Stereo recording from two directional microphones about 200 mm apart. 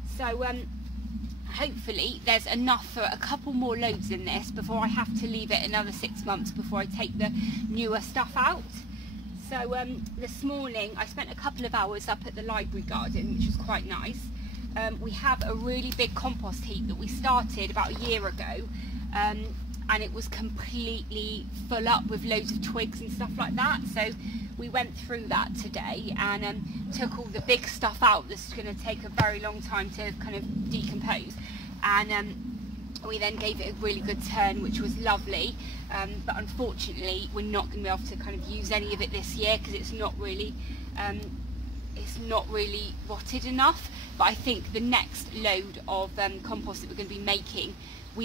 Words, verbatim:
So um, hopefully there's enough for a couple more loads in this before I have to leave it another six months before I take the newer stuff out. So um, this morning I spent a couple of hours up at the library garden, which was quite nice. Um, we have a really big compost heap that we started about a year ago, um, and it was completely full up with loads of twigs and stuff like that. So we went through that today and um, took all the big stuff out that's going to take a very long time to kind of decompose, and um, we then gave it a really good turn, which was lovely, um, but unfortunately we're not going to be able to kind of use any of it this year because it's not really um, it's not really rotted enough. But I think the next load of um, compost that we're going to be making,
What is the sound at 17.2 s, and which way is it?
Speech, 10° right (ahead or behind).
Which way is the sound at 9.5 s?
10° right (ahead or behind).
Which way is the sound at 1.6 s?
20° right (ahead or behind).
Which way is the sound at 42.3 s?
20° right (ahead or behind).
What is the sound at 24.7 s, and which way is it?
Speech, 20° right (ahead or behind).